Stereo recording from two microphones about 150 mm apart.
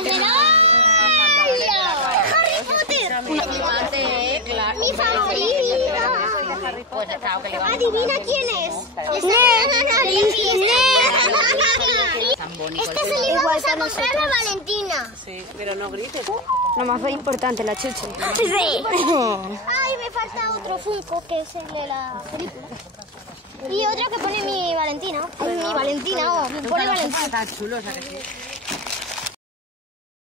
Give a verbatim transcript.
Harry Potter. Mi favorita. Adivina quién es. Este se lo íbamos a comprar a Valentina. Sí, pero no grites. Lo más importante, la chuche. Sí. Ay, me falta otro Funko, que es el de la película. Y otro que pone mi Valentina. Mi Valentina, oh, pone Valentina. Está chulo, o sea que sí.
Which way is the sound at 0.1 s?
40° right (ahead or behind).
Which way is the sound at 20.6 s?
35° right (ahead or behind).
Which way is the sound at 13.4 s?
Centre (ahead or behind).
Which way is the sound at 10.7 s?
Centre (ahead or behind).